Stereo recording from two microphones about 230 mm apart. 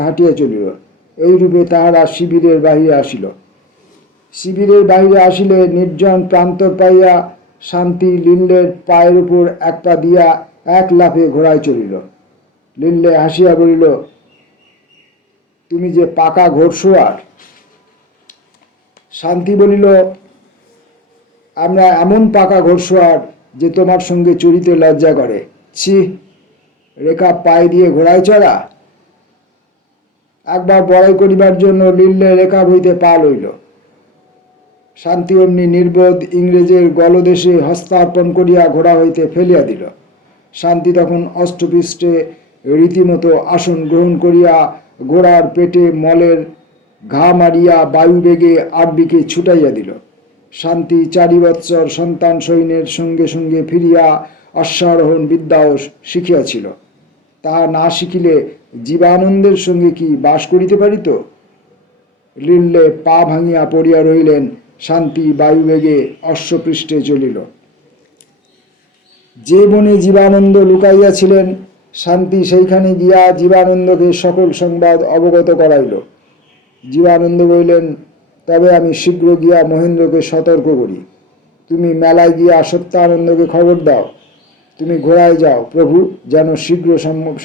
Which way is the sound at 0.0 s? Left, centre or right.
Left.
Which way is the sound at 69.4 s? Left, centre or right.
Left.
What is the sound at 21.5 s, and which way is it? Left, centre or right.
A man's voice, left.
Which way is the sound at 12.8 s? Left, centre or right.
Left.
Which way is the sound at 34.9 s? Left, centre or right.
Left.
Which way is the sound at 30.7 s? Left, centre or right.
Left.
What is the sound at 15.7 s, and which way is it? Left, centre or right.
A man's voice, left.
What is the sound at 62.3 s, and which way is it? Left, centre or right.
Speech, left.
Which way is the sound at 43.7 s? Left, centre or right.
Left.